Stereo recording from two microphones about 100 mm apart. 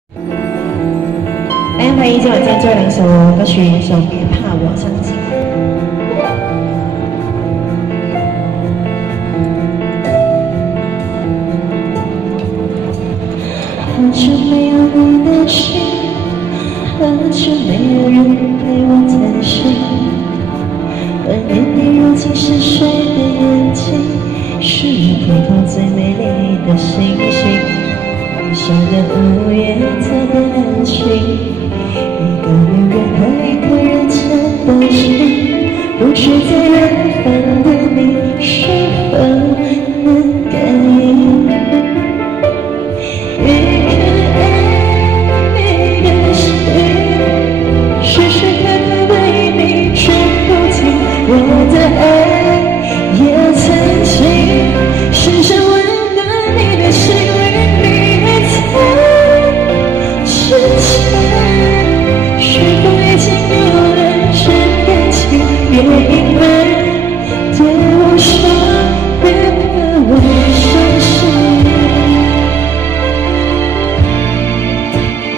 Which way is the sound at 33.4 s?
25° left (ahead or behind).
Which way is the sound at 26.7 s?
25° left (ahead or behind).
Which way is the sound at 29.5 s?
25° left (ahead or behind).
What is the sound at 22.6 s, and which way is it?
Music, 25° left (ahead or behind).